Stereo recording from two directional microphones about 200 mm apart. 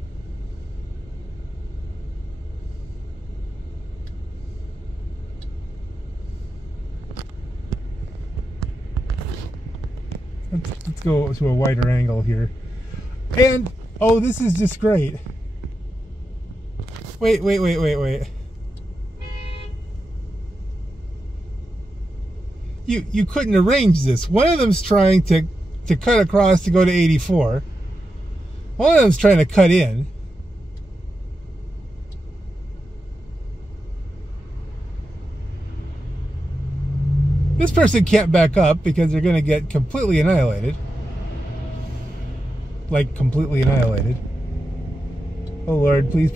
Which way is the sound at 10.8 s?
10° left (ahead or behind).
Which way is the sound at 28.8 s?
5° left (ahead or behind).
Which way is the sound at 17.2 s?
Centre (ahead or behind).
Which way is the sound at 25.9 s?
5° left (ahead or behind).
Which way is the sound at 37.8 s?
5° left (ahead or behind).